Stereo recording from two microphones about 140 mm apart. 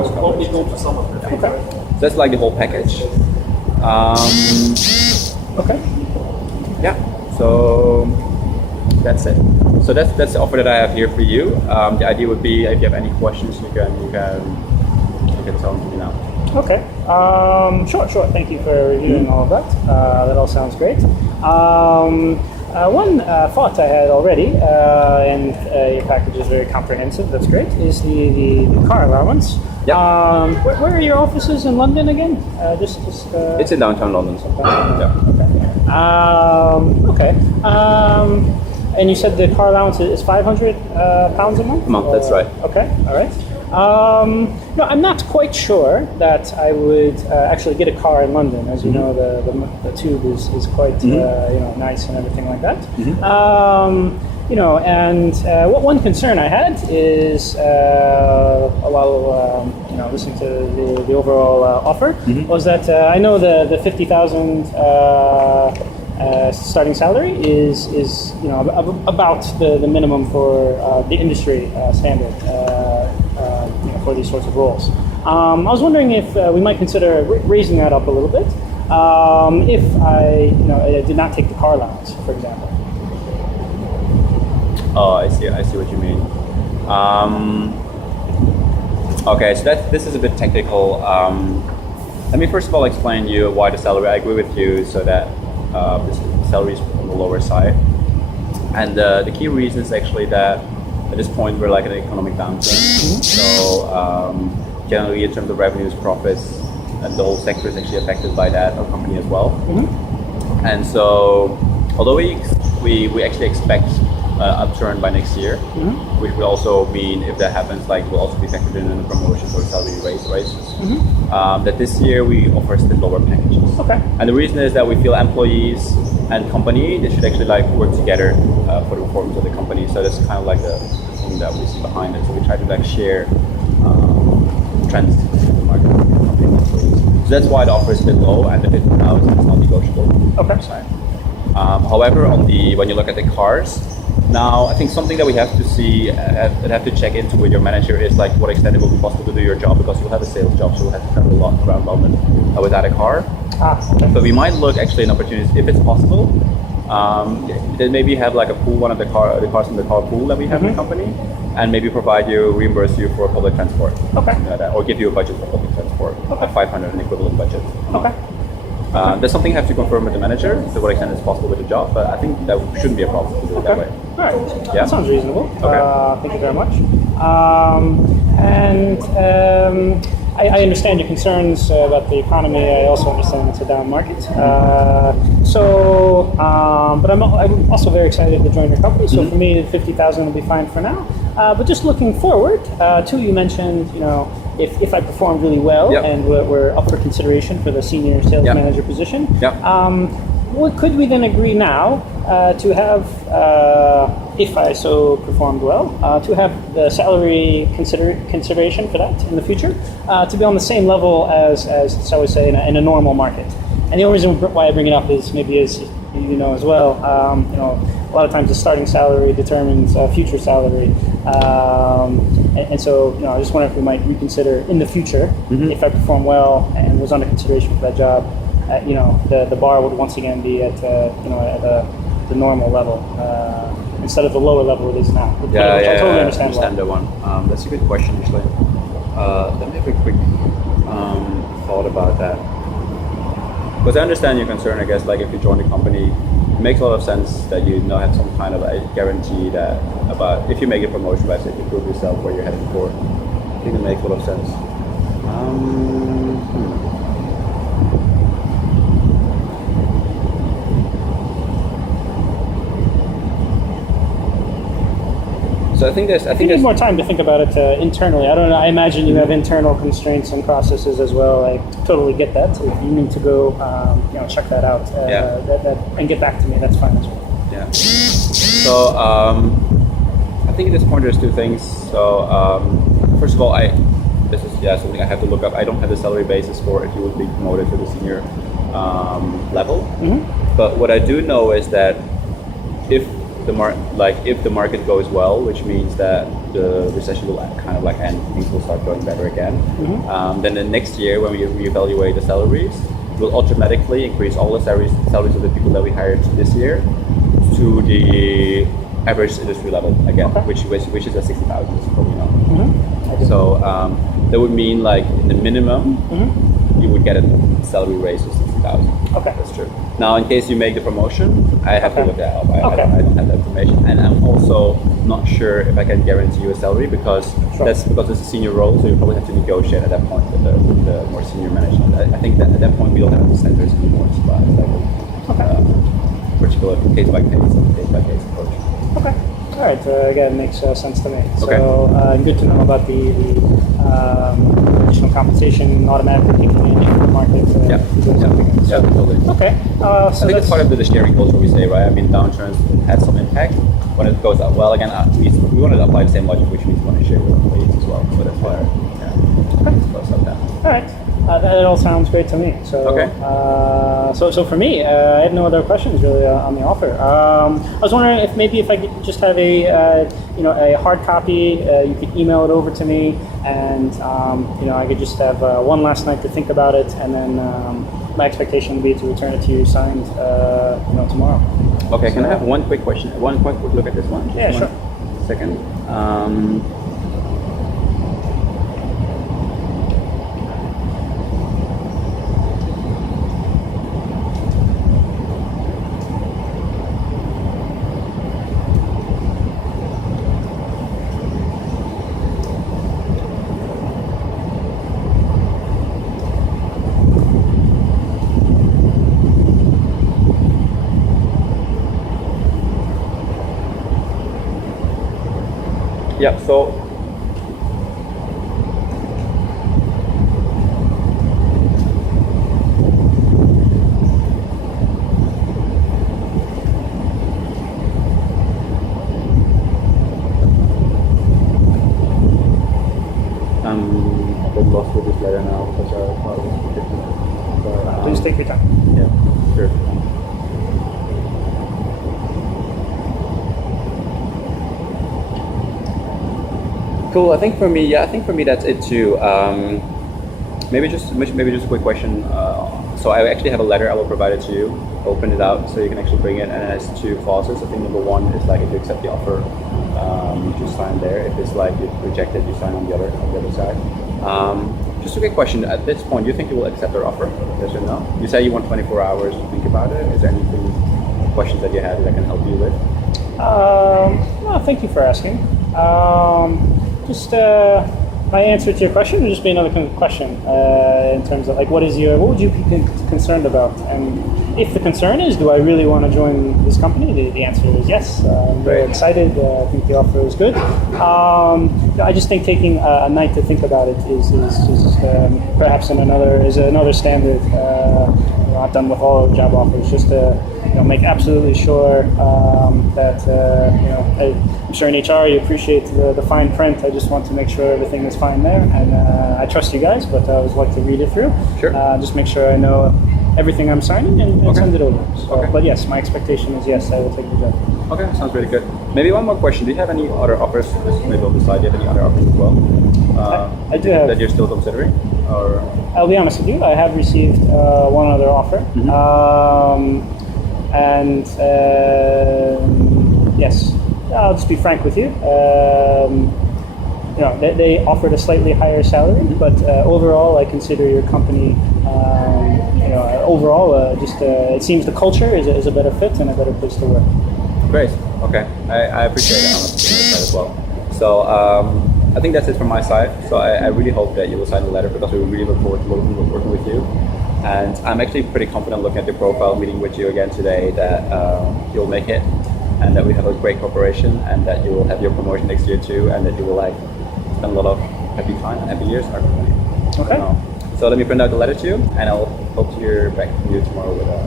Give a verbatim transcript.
Only go to some of the things. Okay. That's like the whole package. Um, okay. Yeah. So that's it. So that's that's the offer that I have here for you. Um, the idea would be, if you have any questions, you can you can you can tell me now. Okay. Um, sure. Sure. Thank you for reviewing mm-hmm. all of that. Uh, that all sounds great. Um, Uh, one uh, thought I had already, uh, and uh, your package is very comprehensive, that's great, is the, the, the car allowance. Yep. Um, where, where are your offices in London again? Uh, just, just, uh, it's in downtown London. Yeah. Okay. Um, okay. Um, and you said the car allowance is five hundred uh, pounds a month? A month, or? That's right. Okay, all right. Um, no, I'm not quite sure that I would uh, actually get a car in London. As you mm-hmm. know, the, the the tube is is quite mm-hmm. uh, you know nice and everything like that. Mm-hmm. Um, you know, and uh, what one concern I had is uh, while um, you know listening to the, the overall uh, offer mm-hmm. was that uh, I know the the fifty thousand. Uh, Uh, starting salary is is you know ab- about the, the minimum for uh, the industry uh, standard uh, uh, you know, for these sorts of roles. Um, I was wondering if uh, we might consider r- raising that up a little bit um, if I you know I did not take the car allowance, for example. Oh, I see. I see what you mean. Um, okay, so that this is a bit technical. Um, let me first of all explain to you why the salary. I agree with you, so that. Uh, the salary is on the lower side, and uh, the key reason is actually that at this point we're like an economic downturn. Mm-hmm. So um, generally, in terms of revenues, profits, and the whole sector is actually affected by that, our company as well. Mm-hmm. And so, although we we, we actually expect uh, upturn by next year, mm-hmm. which will also mean, if that happens, like will also be factored in in the promotions or salary raise raises. Mm-hmm. Um, that this year we offer still lower packages. Okay. And the reason is that we feel employees and company, they should actually like work together uh, for the performance of the company. So that's kind of like the, the thing that we see behind it. So we try to like share um, trends in the market with the company and employees. So that's why the offer is a bit low, and the fifty thousand is not negotiable. Okay. Um, however, on the when you look at the cars, now I think something that we have to see and uh, have to check into with your manager is like what extent it will be possible to do your job, because you'll have a sales job, so you'll have to travel a lot around London uh, without a car. Ah, okay. But we might look actually in opportunities if it's possible. Um, then maybe have like a pool, one of the car, the cars in the car pool that we have mm-hmm. in the company, and maybe provide you, reimburse you for public transport. Okay. Like that, or give you a budget for public transport okay. at five hundred, an equivalent budget. Okay. Uh, there's something I have to confirm with the manager to what extent it's possible with the job, but I think that shouldn't be a problem to do it okay. that way. All right, yeah. That sounds reasonable. Okay. Uh, thank you very much. Um, and um, I, I understand your concerns uh, about the economy. I also understand it's a down market. Uh, so, um, but I'm, I'm also very excited to join your company. So mm-hmm. for me, fifty thousand will be fine for now. Uh, but just looking forward, uh, too, you mentioned, you know, if, if I performed really well yep. and we're, we're up for consideration for the senior sales yep. manager position, yep. um, what could we then agree now uh, to have, uh, if I so performed well, uh, to have the salary consider- consideration for that in the future uh, to be on the same level as, as so I would say, in a, in a normal market? And the only reason why I bring it up is maybe as you know as well, um, you know, a lot of times the starting salary determines uh, future salary. Um, and, and so, you know, I just wonder if we might reconsider in the future mm-hmm. if I perform well and was under consideration for that job. Uh, you know, the the bar would once again be at uh, you know at a, the normal level uh, instead of the lower level it is now. Which yeah, which yeah, I totally yeah, understand. I understand that one. Um, that's a good question, actually. Uh, let me have a quick um, thought about that. Because I understand your concern. I guess, like if you join the company, it makes a lot of sense that you now have some kind of a guarantee that about if you make a promotion, by say, to prove yourself where you're heading for. I think it makes a lot of sense. Um, hmm. So I think there's. I think you need more time to think about it uh, internally. I don't know. I imagine you have internal constraints and processes as well. I totally get that. If you need to go, um, you know, check that out uh, yeah. that, that, and get back to me, that's fine as well. Yeah. So um, I think at this point there's two things. So um, first of all, I this is yeah something I have to look up. I don't have the salary basis for if you would be promoted to the senior um, level. Mm-hmm. But what I do know is that if the mar- like if the market goes well, which means that the recession will kind of like end, things will start going better again. Mm-hmm. Um, then the next year, when we reevaluate the salaries, we'll automatically increase all the salaries salaries of the people that we hired this year to the average industry level again, okay. which, which which is at sixty thousand, as you probably know. Mm-hmm. So um, that would mean like in the minimum, mm-hmm. you would get a salary raise to sixty thousand. Okay, that's true. Now, in case you make the promotion, I have okay. to look that up. I, okay. I, don't, I don't have that information, and I'm also not sure if I can guarantee you a salary because sure. that's because it's a senior role, so you probably have to negotiate at that point with the, with the more senior management. I, I think that at that point we don't have the standards anymore, so it's like a okay. uh, particular case by case, case by case approach. Okay. All right. Uh, again, makes uh, sense to me. Okay. So uh, good to know about the, the um, additional compensation automatically kicking in if the market uh, yeah. doing something. Yeah. So, yeah, totally. Okay. Uh, so I think it's part of the, the sharing culture we say, right? I mean, downturns had some impact. When it goes up, well, again, uh, we, we wanted to apply the same logic, which means we want to share with employees as well. So that's why, yeah, okay. it goes up down. All right. Uh, that all sounds great to me. So, okay. uh, so, so for me, uh, I had no other questions really uh, on the offer. Um, I was wondering if maybe if I could just have a, uh, you know, a hard copy. Uh, you could email it over to me, and um, you know, I could just have uh, one last night to think about it, and then um, my expectation would be to return it to you signed, uh, you know, tomorrow. Okay. So, can I have one quick question? One quick look at this one. Just yeah, one sure. Second. Um, Yeah, so I'm a bit lost with this letter now because I thought it was different. So, um, Please take your time. Yeah, sure. Cool. I think for me, yeah, I think for me that's it too. Um, maybe just maybe just a quick question. Uh, so I actually have a letter. I will provide it to you. Open it out so you can actually bring it. And it has two clauses. I think number one is like if you accept the offer, um, you just sign there. If it's like you reject it, you sign on the other on the other side. Um, just a quick question. At this point, do you think you will accept our offer? Yes or no? You say you want twenty-four hours to think about it. Is there anything questions that you had that I can help you with? Um, no, thank you for asking. Um, Just uh, my answer to your question would just be another question uh, in terms of like, what is your, what would you be concerned about? And if the concern is, do I really want to join this company? The, the answer is yes. Uh, I'm very excited. Uh, I think the offer is good. Um, I just think taking a, a night to think about it is, is, is um, perhaps in another is another standard. Uh, I've done with all job offers, just to you know, make absolutely sure um, that uh, you know. I, I'm sure in H R you appreciate the, the fine print. I just want to make sure everything is fine there, and uh, I trust you guys, but I always like to read it through. Sure. Uh, just make sure I know everything I'm signing and, and okay. send it over. So, okay. But yes, my expectation is yes, I will take the job. Okay, sounds really good. Maybe one more question. Do you have any other offers? Maybe on the side, do you have any other offers as well? Uh, I, I do have. That you're still considering? Or I'll be honest with you. I have received uh, one other offer, mm-hmm. um, and uh, yes. I'll just be frank with you. Um, you know, they, they offered a slightly higher salary, but uh, overall, I consider your company. Um, you know, overall, uh, just uh, it seems the culture is a, is a better fit and a better place to work. Great. Okay, I, I appreciate that as well. So um, I think that's it from my side. So I, I really hope that you will sign the letter because we really look forward to working, working with you. And I'm actually pretty confident looking at your profile, meeting with you again today, that uh, you'll make it. And that we have a great cooperation, and that you will have your promotion next year too, and that you will like spend a lot of happy time and happy years in our company. Okay. So, so let me print out the letter to you, and I'll hope to hear back from you tomorrow with a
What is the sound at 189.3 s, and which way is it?
Speech, 40° left (ahead or behind).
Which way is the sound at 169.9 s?
10° left (ahead or behind).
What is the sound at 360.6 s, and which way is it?
Speech, 40° left (ahead or behind).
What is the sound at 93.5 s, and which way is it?
Speech, 5° right (ahead or behind).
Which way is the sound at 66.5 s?
35° left (ahead or behind).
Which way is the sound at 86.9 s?
5° right (ahead or behind).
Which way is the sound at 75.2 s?
35° left (ahead or behind).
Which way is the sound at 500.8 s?
40° left (ahead or behind).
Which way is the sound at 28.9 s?
35° left (ahead or behind).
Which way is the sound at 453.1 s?
10° right (ahead or behind).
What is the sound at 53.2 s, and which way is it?
Speech, 35° left (ahead or behind).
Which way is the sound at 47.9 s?
35° left (ahead or behind).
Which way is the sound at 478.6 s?
35° left (ahead or behind).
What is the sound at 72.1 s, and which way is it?
Speech, 40° left (ahead or behind).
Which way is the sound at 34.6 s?
40° left (ahead or behind).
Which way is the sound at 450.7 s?
5° right (ahead or behind).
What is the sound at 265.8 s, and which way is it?
Speech, 15° right (ahead or behind).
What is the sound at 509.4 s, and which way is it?
Speech, 35° left (ahead or behind).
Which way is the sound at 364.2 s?
40° left (ahead or behind).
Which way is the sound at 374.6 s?
35° left (ahead or behind).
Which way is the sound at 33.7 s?
15° right (ahead or behind).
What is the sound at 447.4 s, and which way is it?
Speech, 10° right (ahead or behind).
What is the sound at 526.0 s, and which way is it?
Speech, 35° left (ahead or behind).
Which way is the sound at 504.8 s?
35° left (ahead or behind).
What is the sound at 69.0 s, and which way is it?
Speech, 40° left (ahead or behind).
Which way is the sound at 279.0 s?
5° right (ahead or behind).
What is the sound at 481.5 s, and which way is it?
Speech, 40° left (ahead or behind).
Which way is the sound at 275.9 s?
35° left (ahead or behind).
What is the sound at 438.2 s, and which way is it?
Speech, 40° left (ahead or behind).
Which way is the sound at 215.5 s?
40° left (ahead or behind).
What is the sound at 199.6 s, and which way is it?
Speech, 35° left (ahead or behind).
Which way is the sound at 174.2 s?
35° left (ahead or behind).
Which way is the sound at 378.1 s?
35° left (ahead or behind).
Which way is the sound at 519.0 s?
5° right (ahead or behind).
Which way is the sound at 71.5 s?
35° left (ahead or behind).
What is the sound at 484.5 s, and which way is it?
Speech, 40° left (ahead or behind).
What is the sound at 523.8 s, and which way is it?
Speech, 35° left (ahead or behind).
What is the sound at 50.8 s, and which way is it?
Speech, 30° left (ahead or behind).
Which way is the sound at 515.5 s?
35° left (ahead or behind).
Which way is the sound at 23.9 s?
35° left (ahead or behind).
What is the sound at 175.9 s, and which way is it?
Speech, 35° left (ahead or behind).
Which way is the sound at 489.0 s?
40° left (ahead or behind).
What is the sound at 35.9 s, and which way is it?
Speech, 40° left (ahead or behind).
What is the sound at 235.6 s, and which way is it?
Speech, 10° right (ahead or behind).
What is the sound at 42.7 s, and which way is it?
Speech, 35° left (ahead or behind).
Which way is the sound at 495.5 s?
40° left (ahead or behind).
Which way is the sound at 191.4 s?
30° left (ahead or behind).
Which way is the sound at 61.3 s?
40° left (ahead or behind).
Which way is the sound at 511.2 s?
35° left (ahead or behind).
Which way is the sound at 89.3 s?
5° right (ahead or behind).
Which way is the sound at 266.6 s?
40° left (ahead or behind).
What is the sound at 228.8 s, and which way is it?
Speech, 40° left (ahead or behind).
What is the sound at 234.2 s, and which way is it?
Speech, 35° left (ahead or behind).